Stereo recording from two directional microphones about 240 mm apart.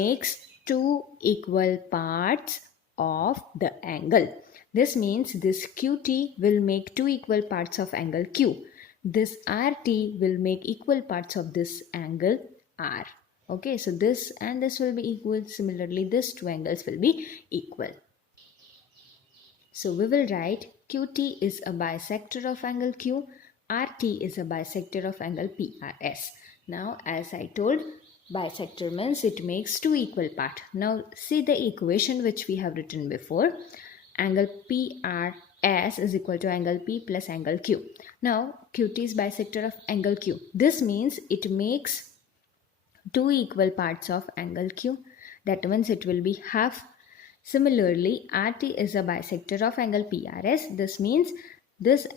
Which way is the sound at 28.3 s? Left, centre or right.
Left.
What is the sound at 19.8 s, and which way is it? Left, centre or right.
Speech, left.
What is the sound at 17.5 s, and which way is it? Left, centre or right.
Speech, left.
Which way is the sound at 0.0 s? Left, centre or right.
Left.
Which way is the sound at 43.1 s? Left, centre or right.
Left.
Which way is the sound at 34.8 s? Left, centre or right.
Left.